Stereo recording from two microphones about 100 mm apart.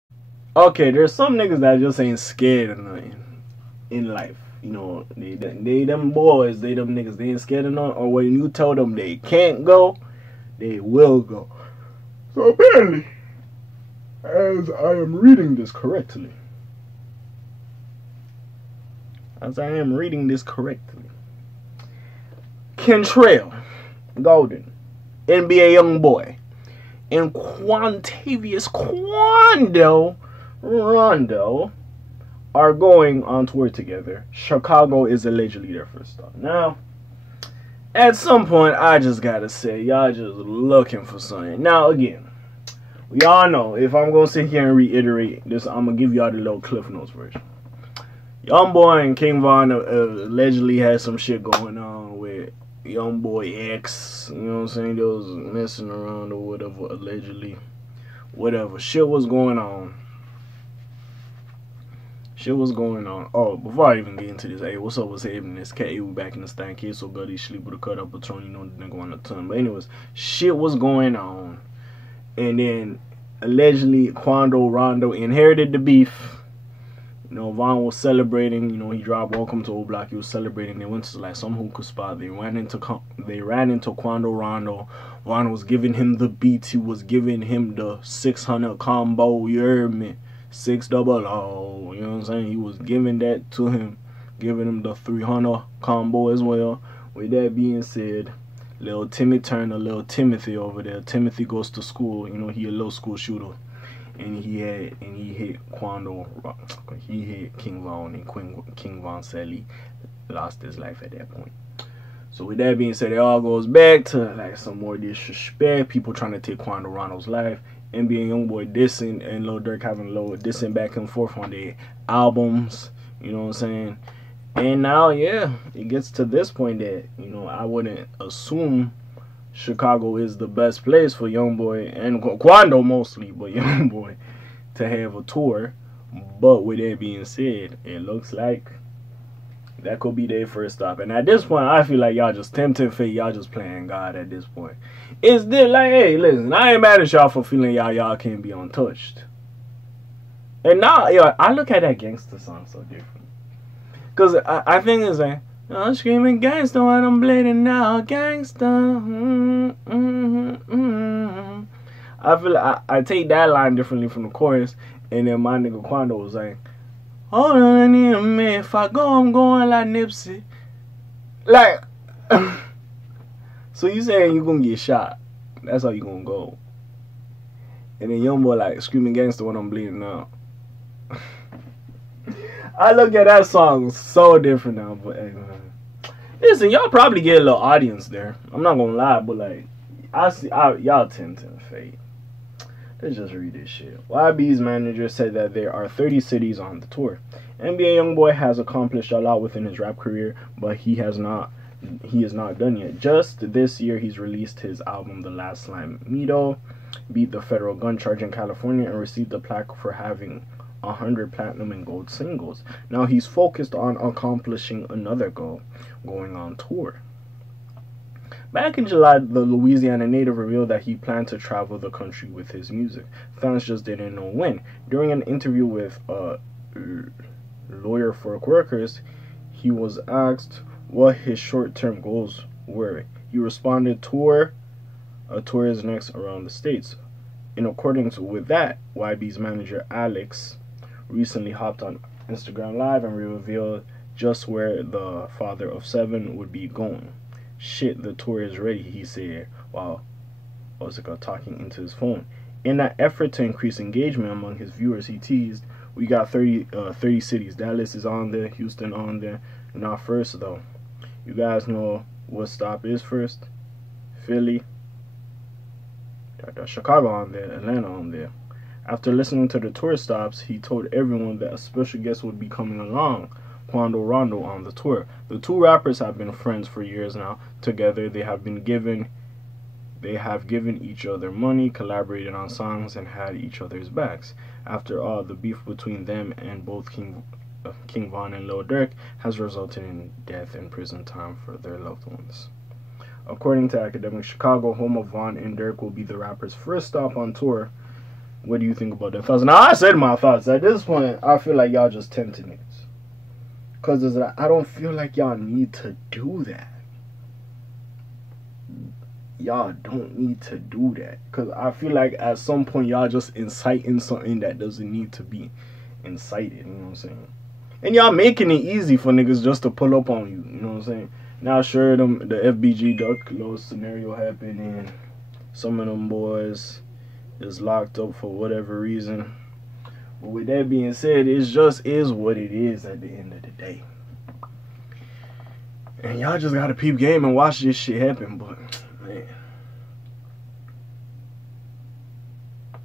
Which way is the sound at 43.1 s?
35° right (ahead or behind).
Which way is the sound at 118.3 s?
5° right (ahead or behind).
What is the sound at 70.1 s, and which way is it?
Speech, centre (ahead or behind).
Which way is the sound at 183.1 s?
30° right (ahead or behind).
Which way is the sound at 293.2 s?
15° right (ahead or behind).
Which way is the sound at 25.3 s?
5° right (ahead or behind).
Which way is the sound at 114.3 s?
20° right (ahead or behind).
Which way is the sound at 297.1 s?
20° right (ahead or behind).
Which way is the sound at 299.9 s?
15° right (ahead or behind).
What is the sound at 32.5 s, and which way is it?
Speech, 20° right (ahead or behind).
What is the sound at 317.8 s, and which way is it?
Speech, 5° right (ahead or behind).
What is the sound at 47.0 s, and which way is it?
Speech, centre (ahead or behind).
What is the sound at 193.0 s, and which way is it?
Speech, 15° right (ahead or behind).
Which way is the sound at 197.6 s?
20° right (ahead or behind).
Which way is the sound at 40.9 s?
Centre (ahead or behind).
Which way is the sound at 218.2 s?
10° right (ahead or behind).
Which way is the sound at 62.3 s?
Centre (ahead or behind).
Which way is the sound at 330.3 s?
15° right (ahead or behind).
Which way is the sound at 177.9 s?
10° right (ahead or behind).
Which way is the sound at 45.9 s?
25° right (ahead or behind).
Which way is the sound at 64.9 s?
5° left (ahead or behind).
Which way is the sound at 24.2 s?
25° right (ahead or behind).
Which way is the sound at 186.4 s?
10° right (ahead or behind).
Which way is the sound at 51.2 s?
15° right (ahead or behind).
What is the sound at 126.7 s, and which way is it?
Speech, 15° right (ahead or behind).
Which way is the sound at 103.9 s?
15° right (ahead or behind).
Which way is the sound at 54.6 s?
Centre (ahead or behind).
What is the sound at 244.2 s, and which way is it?
Speech, 5° right (ahead or behind).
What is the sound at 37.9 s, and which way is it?
Speech, 15° right (ahead or behind).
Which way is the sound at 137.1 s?
5° right (ahead or behind).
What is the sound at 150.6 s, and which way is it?
Speech, 10° right (ahead or behind).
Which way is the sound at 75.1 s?
10° right (ahead or behind).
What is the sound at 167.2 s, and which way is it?
Speech, 5° right (ahead or behind).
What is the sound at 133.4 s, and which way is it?
Speech, 15° right (ahead or behind).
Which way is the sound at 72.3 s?
20° right (ahead or behind).